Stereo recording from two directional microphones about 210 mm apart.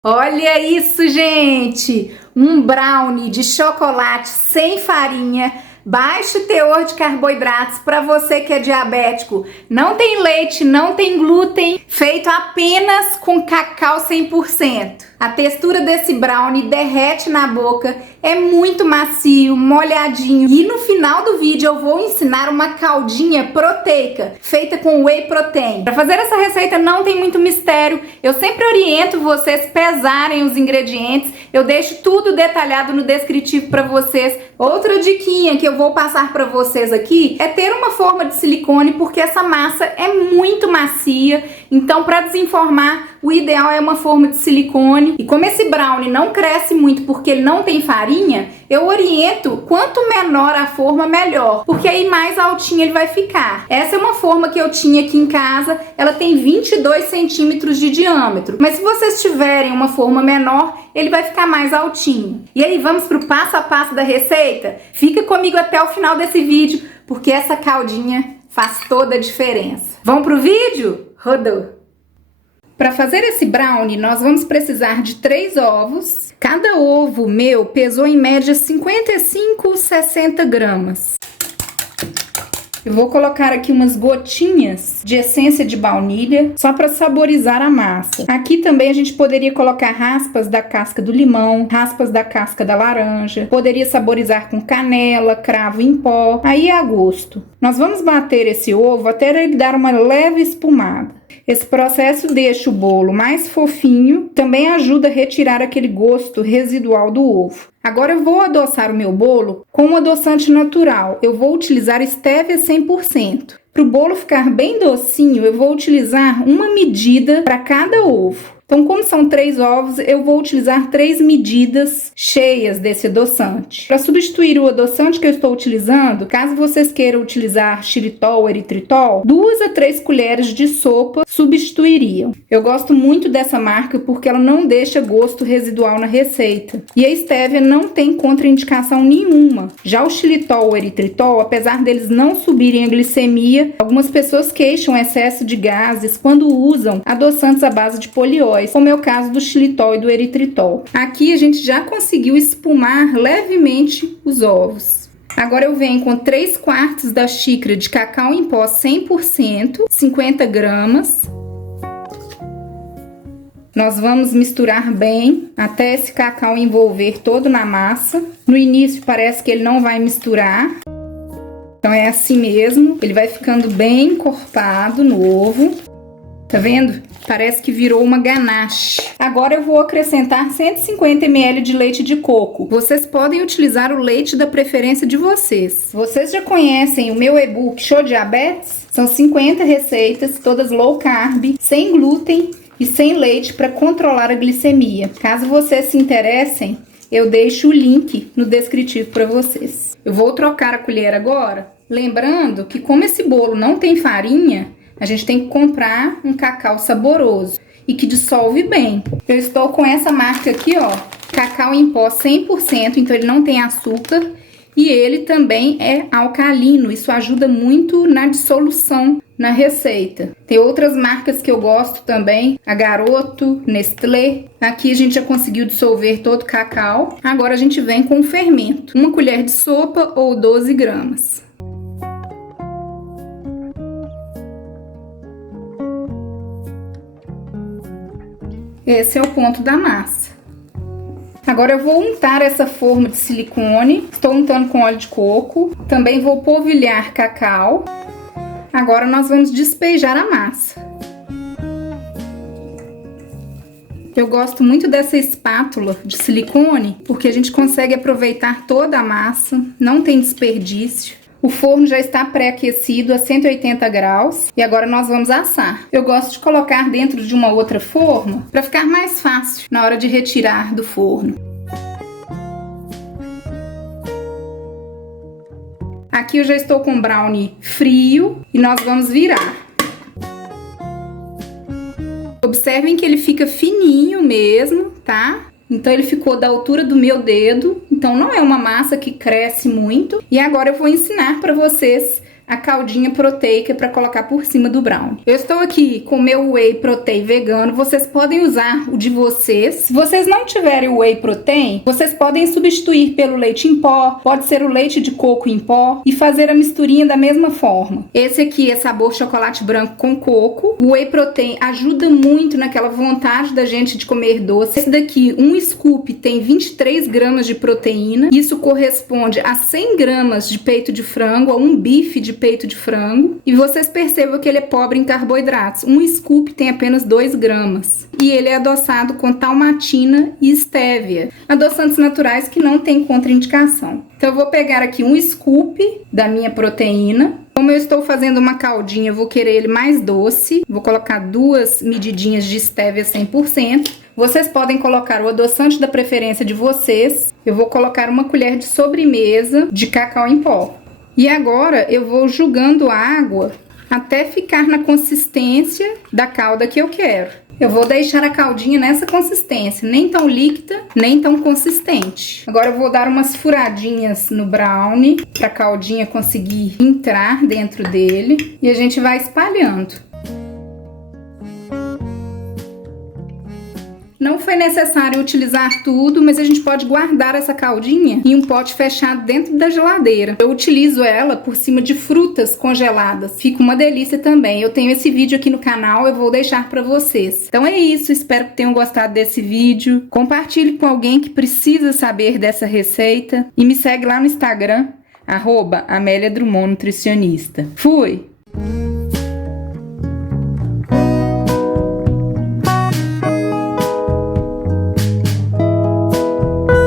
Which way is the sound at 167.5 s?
40° left (ahead or behind).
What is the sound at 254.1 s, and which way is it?
Speech, 50° left (ahead or behind).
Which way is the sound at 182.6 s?
50° left (ahead or behind).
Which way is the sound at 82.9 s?
40° left (ahead or behind).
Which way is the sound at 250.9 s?
Centre (ahead or behind).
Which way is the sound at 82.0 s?
5° right (ahead or behind).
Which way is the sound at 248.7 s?
50° left (ahead or behind).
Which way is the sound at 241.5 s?
40° left (ahead or behind).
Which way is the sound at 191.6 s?
35° left (ahead or behind).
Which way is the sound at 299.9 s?
35° left (ahead or behind).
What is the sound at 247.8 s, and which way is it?
Music, centre (ahead or behind).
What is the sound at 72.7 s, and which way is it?
A woman's voice, 45° left (ahead or behind).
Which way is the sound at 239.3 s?
45° left (ahead or behind).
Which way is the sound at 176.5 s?
40° left (ahead or behind).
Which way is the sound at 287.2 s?
45° left (ahead or behind).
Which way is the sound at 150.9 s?
45° left (ahead or behind).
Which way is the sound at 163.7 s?
40° left (ahead or behind).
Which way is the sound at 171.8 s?
45° left (ahead or behind).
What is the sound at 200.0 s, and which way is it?
A woman's voice, 50° left (ahead or behind).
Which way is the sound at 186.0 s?
35° left (ahead or behind).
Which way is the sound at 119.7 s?
35° left (ahead or behind).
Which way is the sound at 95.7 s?
35° left (ahead or behind).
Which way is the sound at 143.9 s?
35° left (ahead or behind).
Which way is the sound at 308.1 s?
50° left (ahead or behind).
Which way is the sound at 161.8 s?
Centre (ahead or behind).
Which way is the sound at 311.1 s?
45° left (ahead or behind).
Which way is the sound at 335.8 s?
45° left (ahead or behind).